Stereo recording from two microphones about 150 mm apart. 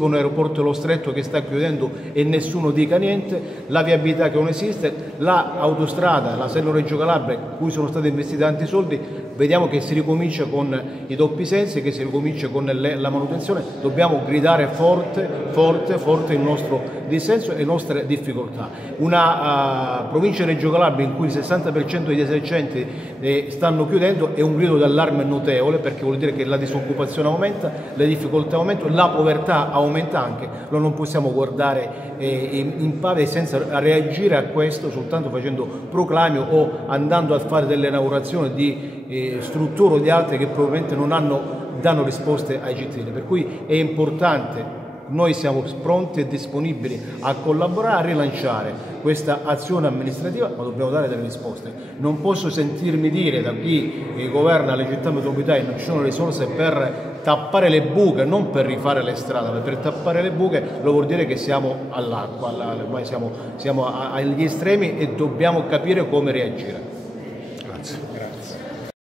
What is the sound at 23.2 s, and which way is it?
A man's voice, 10° right (ahead or behind).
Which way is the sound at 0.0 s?
5° right (ahead or behind).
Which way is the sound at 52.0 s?
5° right (ahead or behind).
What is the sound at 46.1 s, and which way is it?
A man's voice, 5° right (ahead or behind).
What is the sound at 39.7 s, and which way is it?
A man's voice, 15° right (ahead or behind).